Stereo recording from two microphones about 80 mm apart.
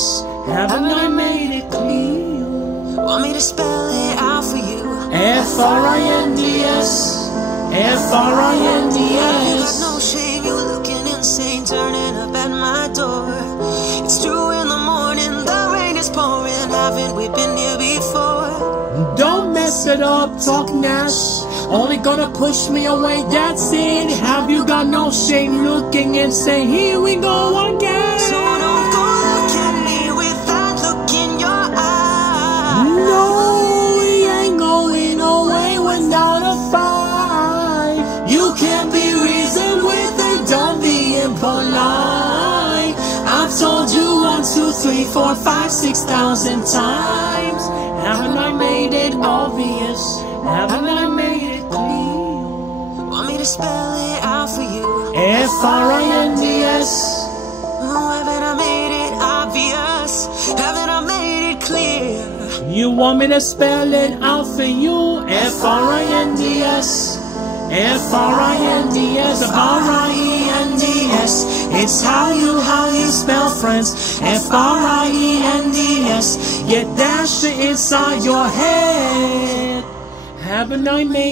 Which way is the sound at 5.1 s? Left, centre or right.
Left.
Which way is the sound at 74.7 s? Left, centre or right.
Right.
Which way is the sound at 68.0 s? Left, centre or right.
Right.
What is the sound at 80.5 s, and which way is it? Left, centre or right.
Speech, left.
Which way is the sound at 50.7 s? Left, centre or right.
Right.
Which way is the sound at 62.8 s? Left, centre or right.
Left.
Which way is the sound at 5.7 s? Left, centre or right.
Right.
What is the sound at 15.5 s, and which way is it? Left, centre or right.
Music, right.